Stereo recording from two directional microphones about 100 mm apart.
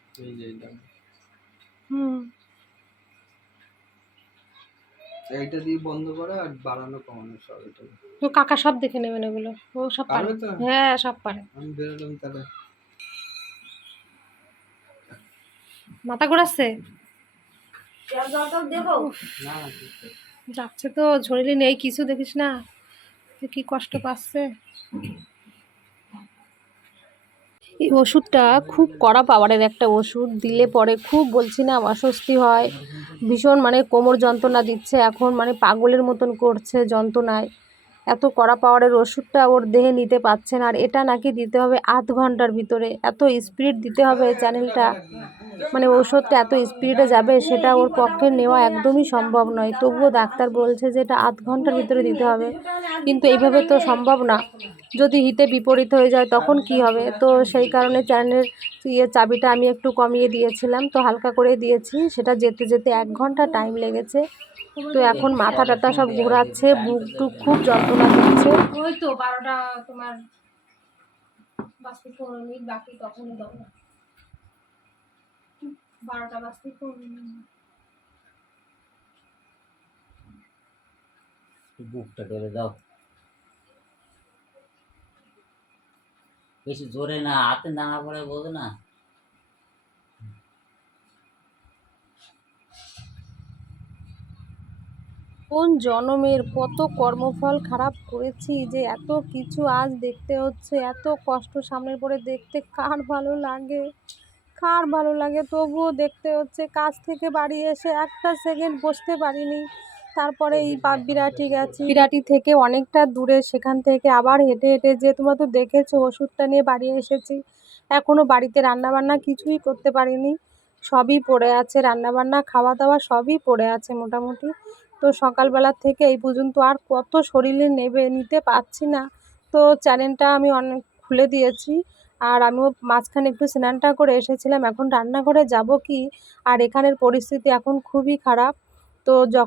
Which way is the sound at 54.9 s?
30° right (ahead or behind).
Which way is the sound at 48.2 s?
40° right (ahead or behind).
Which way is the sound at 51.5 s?
10° right (ahead or behind).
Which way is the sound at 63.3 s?
25° right (ahead or behind).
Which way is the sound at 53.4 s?
30° right (ahead or behind).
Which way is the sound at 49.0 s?
20° right (ahead or behind).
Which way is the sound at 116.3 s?
25° right (ahead or behind).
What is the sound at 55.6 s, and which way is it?
A woman's voice, 20° right (ahead or behind).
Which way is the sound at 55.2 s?
45° right (ahead or behind).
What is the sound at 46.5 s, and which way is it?
A woman's voice, 25° right (ahead or behind).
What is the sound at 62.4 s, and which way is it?
A woman's voice, 40° right (ahead or behind).